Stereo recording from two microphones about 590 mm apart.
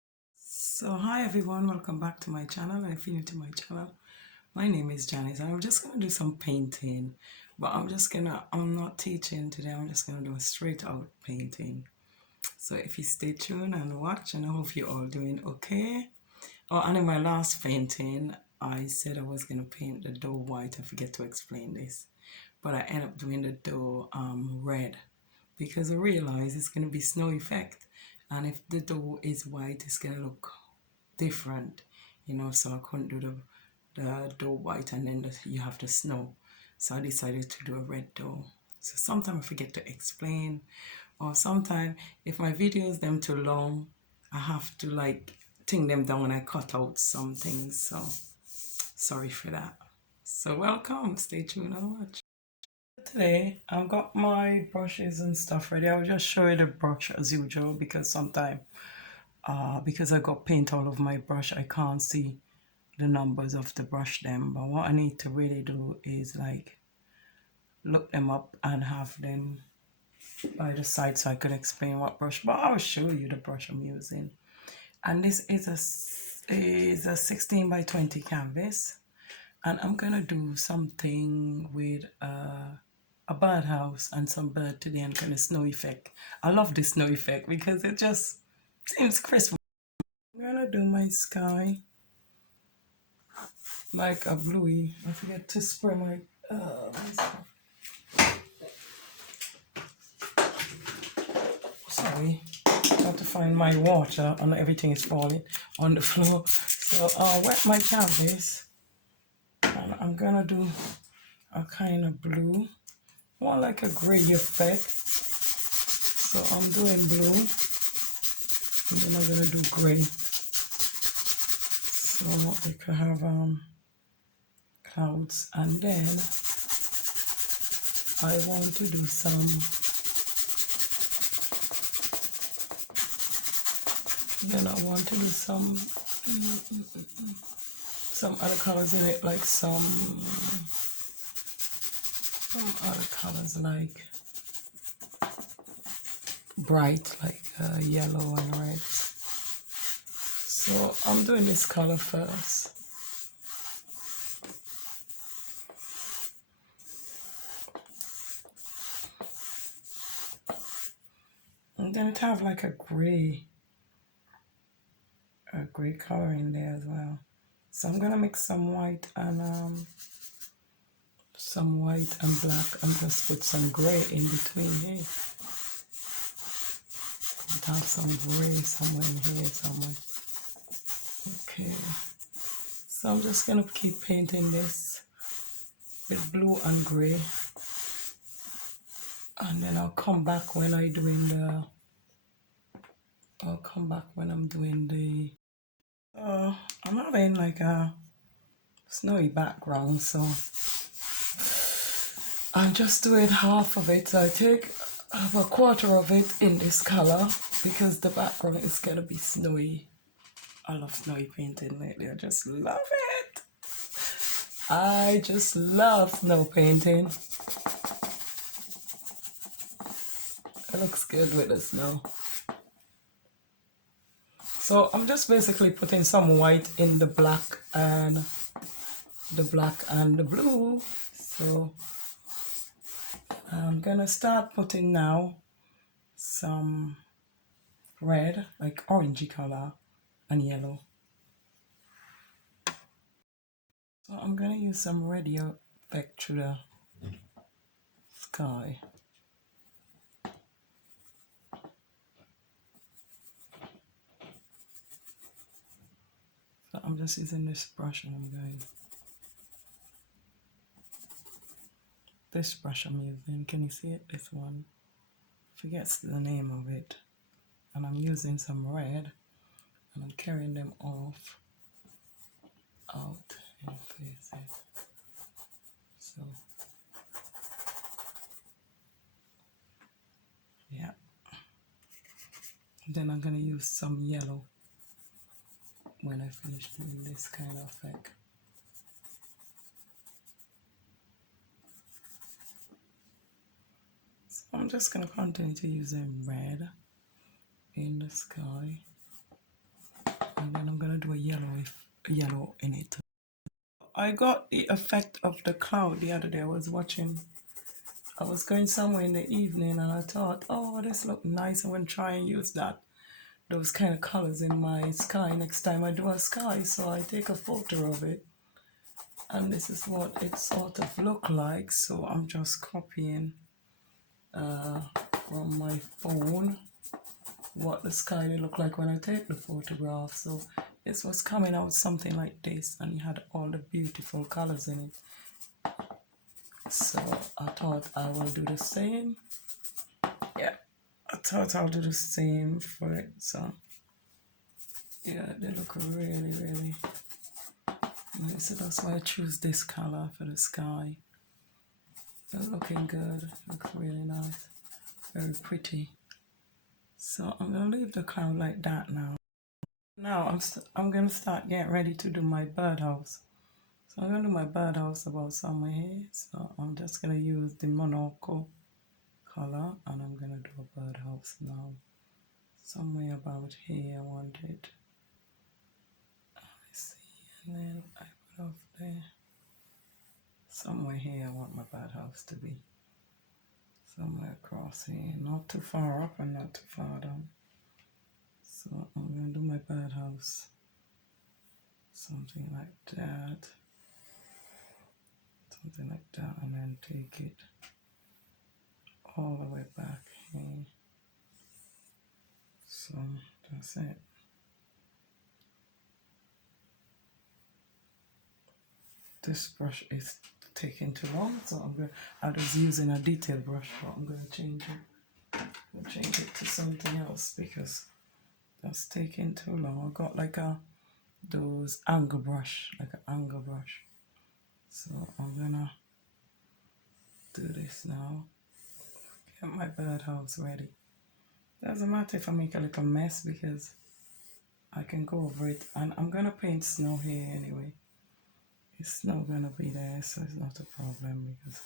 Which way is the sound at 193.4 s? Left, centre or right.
Right.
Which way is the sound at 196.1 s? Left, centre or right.
Right.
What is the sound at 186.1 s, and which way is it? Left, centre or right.
Speech, right.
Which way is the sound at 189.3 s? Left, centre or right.
Right.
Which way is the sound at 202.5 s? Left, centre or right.
Right.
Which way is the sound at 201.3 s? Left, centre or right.
Right.